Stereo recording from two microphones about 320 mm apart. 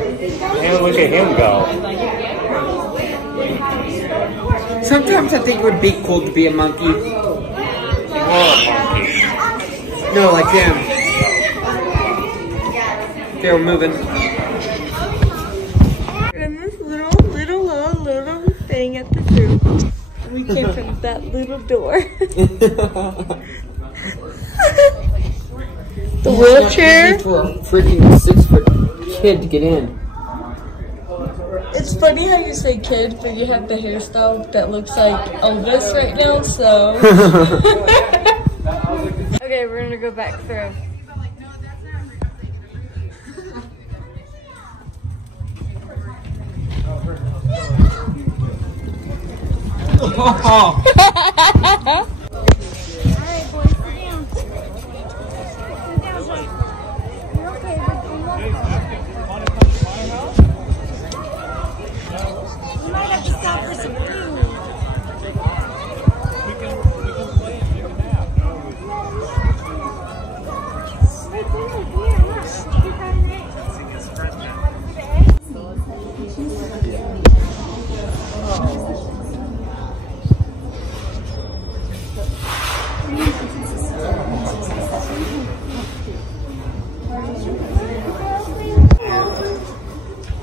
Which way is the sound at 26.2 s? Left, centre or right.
Centre.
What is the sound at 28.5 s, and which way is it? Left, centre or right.
Music, right.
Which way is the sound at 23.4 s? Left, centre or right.
Centre.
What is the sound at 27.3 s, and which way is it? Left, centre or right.
Speech, centre.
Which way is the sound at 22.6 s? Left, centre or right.
Centre.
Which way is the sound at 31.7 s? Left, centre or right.
Centre.